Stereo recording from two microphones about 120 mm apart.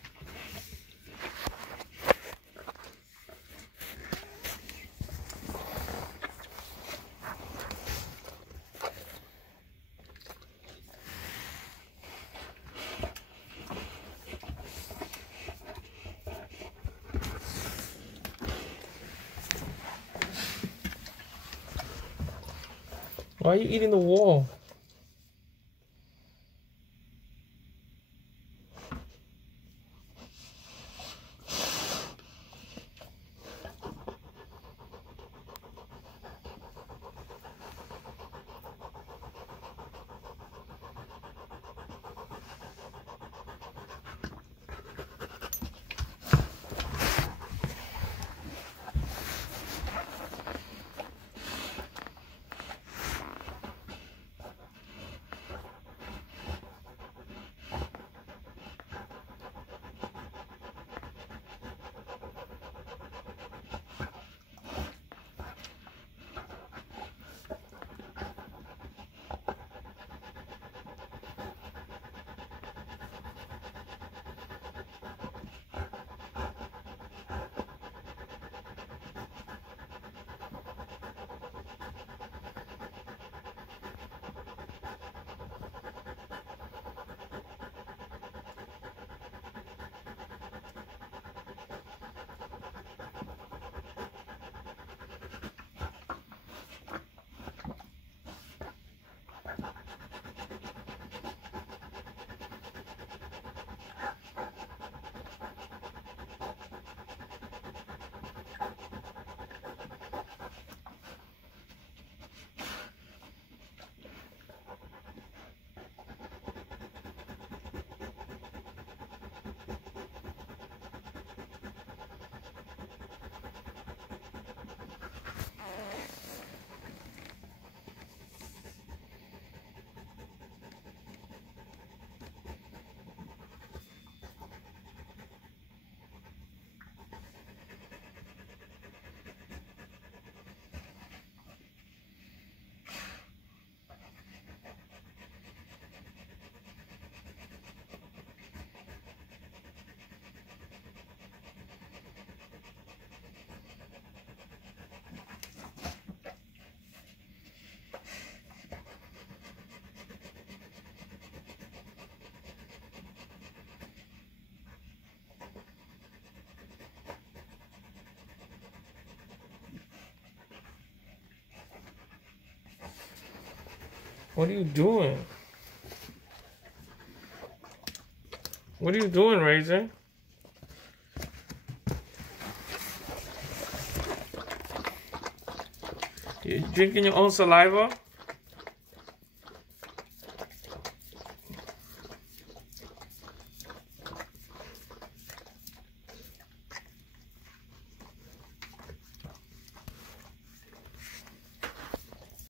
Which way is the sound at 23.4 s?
45° right (ahead or behind).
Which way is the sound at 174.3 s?
25° right (ahead or behind).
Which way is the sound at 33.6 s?
Centre (ahead or behind).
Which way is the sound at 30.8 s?
5° right (ahead or behind).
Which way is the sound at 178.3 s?
5° right (ahead or behind).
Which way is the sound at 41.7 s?
10° left (ahead or behind).